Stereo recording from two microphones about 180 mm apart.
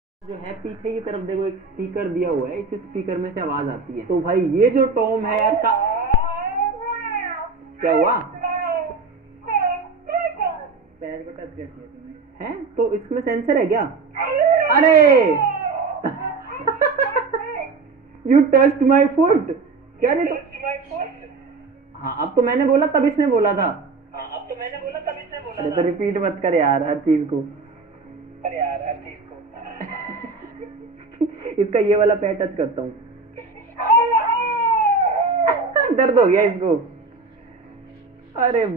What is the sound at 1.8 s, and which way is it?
A woman's voice, 55° right (ahead or behind).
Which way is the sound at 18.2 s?
55° right (ahead or behind).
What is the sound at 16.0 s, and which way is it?
Music, 55° right (ahead or behind).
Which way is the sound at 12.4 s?
55° right (ahead or behind).